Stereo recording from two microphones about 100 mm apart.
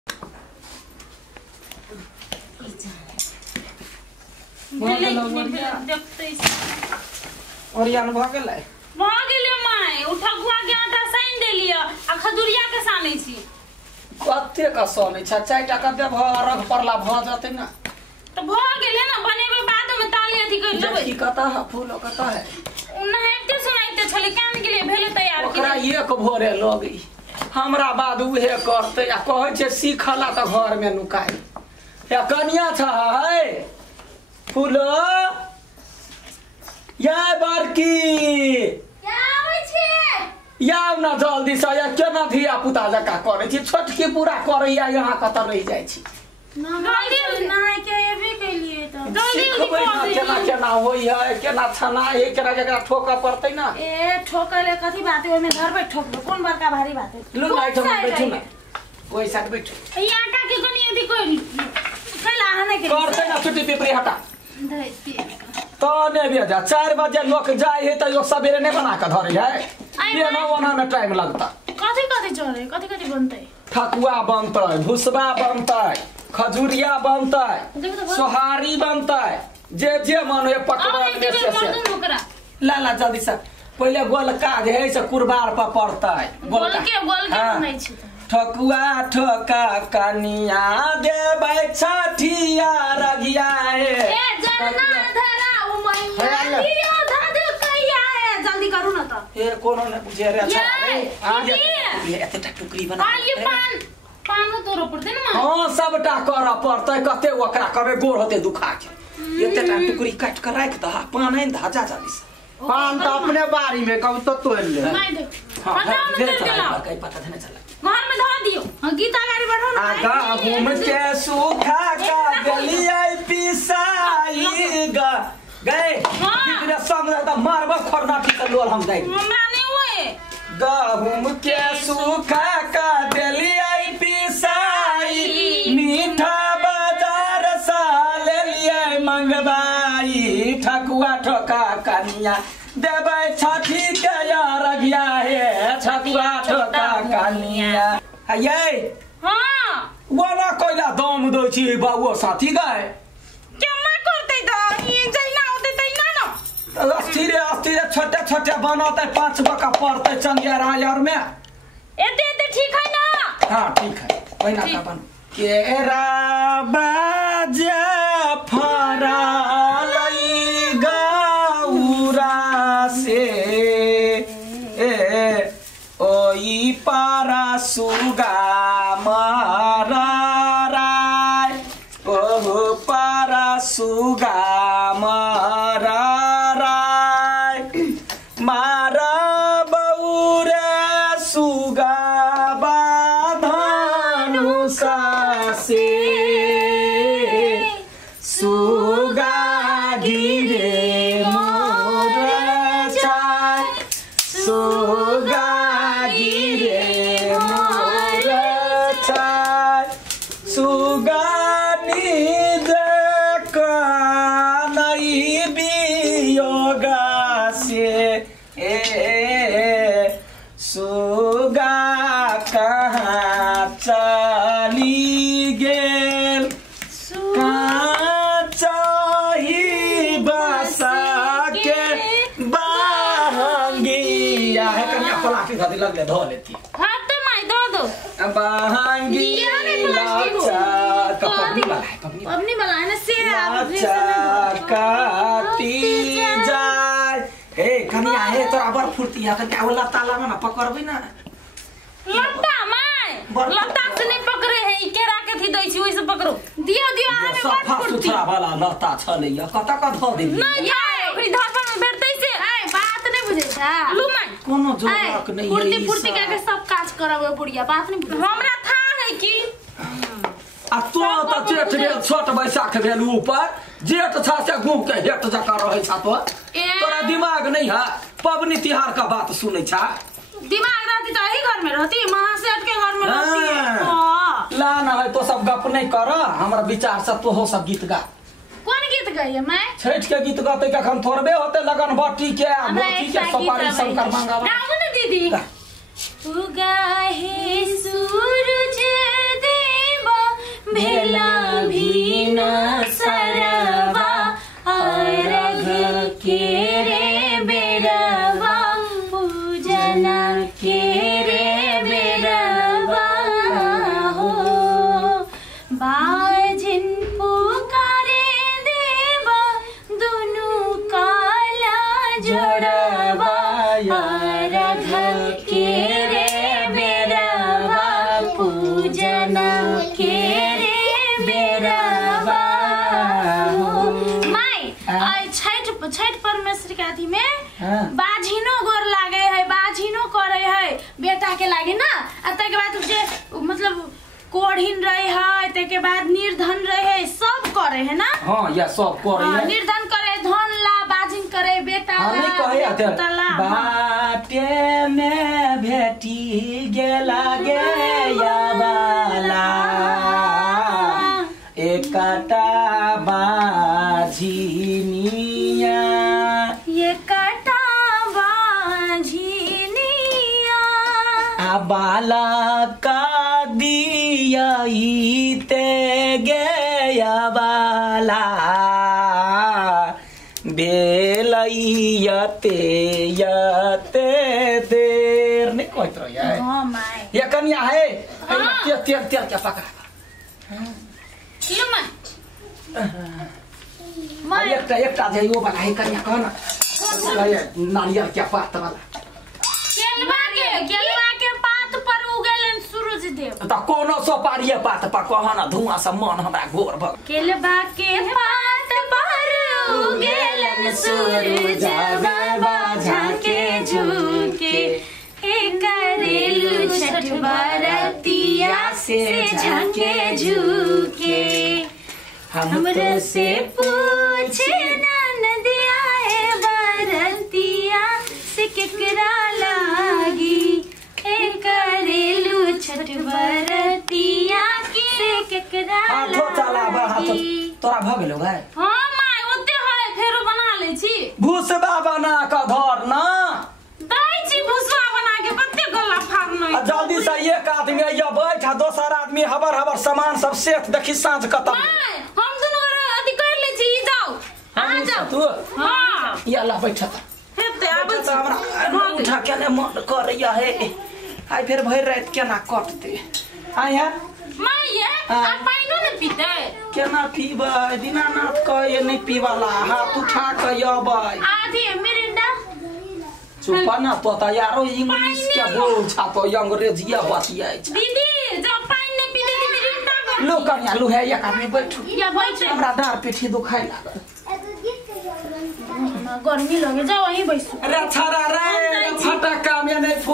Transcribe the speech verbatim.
और यान भ गेलै भ गेलै माय उठा गुआ के आटा साइन देलियो आ खजुरिया के सानै छी कते का सानै छ चार टका देब रग परला भ जते ना तो भ गेलै ना बनेबे बाद में ताली अथी कर लेबै की कता है फूल कता है उनाइते सुनाइते छले कान के लिए भेले तैयार ओकरा एक भोरे लगई हमरा बाद उहे करते आ कहै छै सीखला त घर में नुकाई या कनिया छ है फूलो या बरकी क्या आबै छै याव ना जल्दी से या केना धिया पुता जका करे छी छोटकी पूरा करे या यहाँ कत रह जाय छी जल्दी नहाय के एबे केलिए त जल्दी केना केना होई है केना छना है केना जकरा ठोका पड़तै ना ए ठोकले कथि बात है ओमे धरबै ठोकबो कोन बड़का भारी बात है लु ना बैठो बैठो ना ओइ साथ बैठो ई आटा के कनी अथि कोई कैला हने के करते ना छुट्टी पेपरी हटा तो ने भी जा चार बजे लोग जाए है तो यो सवेरे ने बना के धरे है ये ना बना में टाइम लगता कथि कथि चले कथि कथि बनतै ठकुआ बनतै भुसबा बनतै खजुरिया बनतै सोहारी बनतै जे जे मन है पकवान में से से ला ला जल्दी से पहले गोलका जे है से कुरबार पर पड़तै गोल के गोल के बनै छै ठकुआ ठोका कनिया देबै छठिया रगिया ए जना धरा उमैया दियो धद कहिया है जल्दी करू ना त ए कोनो ने बुझे रे अच्छा ए आ ये एते टुकड़ी बना आ ये पान पान तोरो पड़ते ना हां सबटा कर पड़तै कते ओकरा करे गोड़ होते दुखा के एते टुकड़ी काट के राख द पान है धाजा जल्दी से पान तो अपने बारी में कब तो तोड़ ले नहीं दे हां दे चला कई पता नहीं चला घर में धो दियो हां गीता गाड़ी बढ़ो ना आगा घूम के सूखा का गलिया पिसाई ग गए कितने सामने त मारबा खरनाठी से लोल हम जाई हमरा नहीं होए गहुम के सूखा का गलिया पिसाई मीठा बाजार साले लिए मंगवाई ठकुआ ठोका कनिया देबै छठी के यार गया है ठकुआ ठोका कनिया ये हां वाला कोइला दम दो छी बाबू साथी गए केना करते द ये जइना होते तइना न अस्थिरे अस्थिरे छोटे छोटे बनाते पांच बका पड़ते चंदियारा यार में एते एते ठीक है ना हां ठीक है ओइना का बन केरा बाजे फरालई गौरा से ए ओई पारा सुगा मराराय ओहो पारा सुगा मराराय मारा बौरे सुगा बाधनुसा से सुगा गिरे मोर चाय सुगा गिरे मोर चाय सुगा नींद कानई बियोगा से ए सुगा कहाँ चली गेल चाही बसा के बाहंगिया है कन्या पलाकी खाती लग ले धो लेती हां तो माई दो दो बाहंगिया लाचा कपनी वाला है कपनी अपनी वाला है ना से आप काटी जाए ए कन्या है तो अबर फुर्ती है कन्या वाला ताला में ना पकड़बे ना लट्टा मां लट्टा से नहीं पकड़े है ई केरा के थी दै छी ओइ से पकड़ो दियो दियो हमें बात करती सफा वाला लट्टा छले या कता का ध दे नहीं है ओकरी धापन में बैठतै से ए बात नहीं बुझै छ लू मां कोनो जोक नहीं है पूर्ति पूर्ति के सब काज करब बुढ़िया बात नहीं हमरा था है कि आ तो त जेठ भेल छोट बैसाख भेल ऊपर जेठ था से घूम के हेट जका रहै छ तो तोरा दिमाग नहीं है पबनी तिहार का बात सुनै छ दिमाग रहती तो यही घर में रहती महासेठ के घर में रहती हां ला ना है तो सब गप नहीं कर हमरा विचार से तो हो सब गीत गा कौन गीत गाइए मैं छठ के गीत गाते का हम थोड़बे होते लगन बट्टी के मोती के सफारी शंकर मांगावा गाओ ना दीदी उगा है सूरज देवा भेला भीना सरवा अर्घ के रे बेरवा पूजना के रे बेरवा हो बाजिन पुकारे देवा दुनु काला जोड़वा अर्घ के रे बेरवा पूजना के रे बेरवा हो माई छठ छठ परमेश्वर के अथी में बाझिनो गोर लागे है बाझिनो करे है बेटा के लागे ना आ त के बाद जे मतलब कोढ़िन रहे है त के बाद निर्धन रहे है सब करे है ना हां या सब करे है निर्धन करे धन ला बाझिन करे बेटा ला कहे बाटे में भेटी गेला गे या वाला एकटा बाझिनिया एकटा बाझिनिया आ बाला का दिया ते गया वाला बेलैयते यते देर नहीं कहत रह है हां माय ये कन्या है तेर तेर तेर क्या पकड़ा लो माय एकटा एकटा जे वो बना है कन्या कहना नारियल क्या पात वाला केलवा के केलवा के पात पर उगलन सूरज देव त कोनो सोपारिये पात पर कहना धुआं से मन हमरा घोर भ केलवा के पात पर उगलन सूरज बाबा झाके झुके ए करेलु छठ बरतिया से झाके झुके हमरो से पूछे ननदिया ए बरतिया से केकरा लागी ए करेलु छठ बरतिया के केकरा लागी तोरा भ गेलो भाई हां माय ओते है फेरो बना ले छी भूसबा बना के धर ना दै छी भूसबा बना के कते गल्ला फाड़ना जल्दी से एक आदमी आइया बैठ आ दोसर आदमी हबर हबर सामान सब सेठ देखी साँझ खत्म हम दोनों अथी कर ले छी जाओ आ जाओ तू हां या ला बैठा हेते आबै छ हमरा उठा के ने मन करैया हे आइ फेर भर रात केना कटते आया माये आ पाइनो ने पीते केना पीबा दीनानाथ कहे नहीं पीवाला हाथ उठा के आबै आधी मिरिंडा चुपा ना तो यारो इंग्लिश के बोल छा तो अंग्रेजिया बतिया छ दीदी जब पाइन ने पीते दी मिरिंडा कर लो कन्या लो है या कामे बैठू या बैठ हमरा डार पेठी दुखाई लागल गर्मी लगे जाओ वहीं बैसू रे छारा रे फटाका में नहीं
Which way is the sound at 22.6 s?
15° left (ahead or behind).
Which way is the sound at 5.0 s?
20° left (ahead or behind).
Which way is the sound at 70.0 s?
5° right (ahead or behind).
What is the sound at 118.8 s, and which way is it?
Music, 5° left (ahead or behind).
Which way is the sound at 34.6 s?
15° right (ahead or behind).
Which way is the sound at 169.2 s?
Centre (ahead or behind).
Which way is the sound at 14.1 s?
15° right (ahead or behind).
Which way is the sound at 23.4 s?
20° left (ahead or behind).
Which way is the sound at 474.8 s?
20° left (ahead or behind).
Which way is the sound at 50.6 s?
10° right (ahead or behind).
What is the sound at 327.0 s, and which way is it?
Singing, 10° left (ahead or behind).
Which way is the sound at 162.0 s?
10° left (ahead or behind).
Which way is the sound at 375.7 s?
5° right (ahead or behind).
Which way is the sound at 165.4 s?
Centre (ahead or behind).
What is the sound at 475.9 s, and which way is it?
A man's voice, 5° right (ahead or behind).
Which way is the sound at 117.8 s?
20° left (ahead or behind).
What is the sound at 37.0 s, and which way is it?
Speech, 10° right (ahead or behind).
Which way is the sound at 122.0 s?
20° left (ahead or behind).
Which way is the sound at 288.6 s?
5° left (ahead or behind).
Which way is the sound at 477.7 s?
20° left (ahead or behind).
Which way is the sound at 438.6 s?
10° left (ahead or behind).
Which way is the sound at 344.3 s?
5° left (ahead or behind).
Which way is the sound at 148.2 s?
15° right (ahead or behind).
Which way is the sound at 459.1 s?
25° right (ahead or behind).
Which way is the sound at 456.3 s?
30° right (ahead or behind).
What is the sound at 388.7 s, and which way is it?
A woman's voice, 15° right (ahead or behind).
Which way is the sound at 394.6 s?
10° right (ahead or behind).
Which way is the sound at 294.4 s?
20° left (ahead or behind).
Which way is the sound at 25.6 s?
15° right (ahead or behind).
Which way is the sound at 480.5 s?
Centre (ahead or behind).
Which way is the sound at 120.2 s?
20° left (ahead or behind).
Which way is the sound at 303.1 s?
5° left (ahead or behind).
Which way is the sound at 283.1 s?
15° right (ahead or behind).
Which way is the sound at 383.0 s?
10° left (ahead or behind).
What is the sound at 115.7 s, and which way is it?
Speech, 15° left (ahead or behind).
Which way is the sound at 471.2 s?
10° left (ahead or behind).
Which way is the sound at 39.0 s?
25° left (ahead or behind).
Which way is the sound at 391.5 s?
10° left (ahead or behind).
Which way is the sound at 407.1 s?
5° left (ahead or behind).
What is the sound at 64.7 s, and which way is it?
Dishes, 15° left (ahead or behind).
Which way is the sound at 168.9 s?
15° left (ahead or behind).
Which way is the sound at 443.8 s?
15° left (ahead or behind).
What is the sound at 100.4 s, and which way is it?
A woman's voice, 15° left (ahead or behind).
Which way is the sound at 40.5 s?
10° right (ahead or behind).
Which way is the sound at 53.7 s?
15° left (ahead or behind).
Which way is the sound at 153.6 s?
10° left (ahead or behind).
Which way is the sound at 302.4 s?
20° left (ahead or behind).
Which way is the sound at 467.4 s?
20° right (ahead or behind).